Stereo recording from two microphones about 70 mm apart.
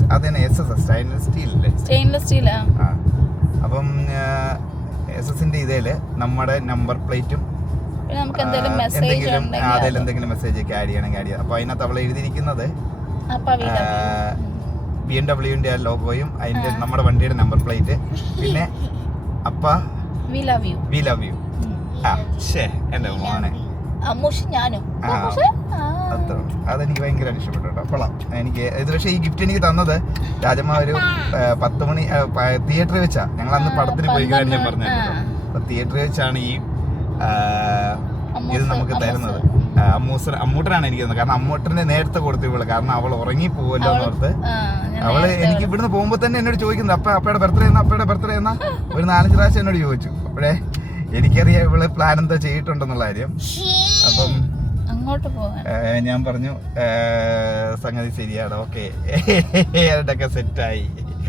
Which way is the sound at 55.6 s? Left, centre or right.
Right.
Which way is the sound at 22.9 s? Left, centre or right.
Centre.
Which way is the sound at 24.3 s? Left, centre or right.
Centre.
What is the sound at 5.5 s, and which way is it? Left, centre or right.
Speech, right.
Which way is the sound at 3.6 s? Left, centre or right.
Centre.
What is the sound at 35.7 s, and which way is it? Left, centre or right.
Speech, right.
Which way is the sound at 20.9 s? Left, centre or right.
Right.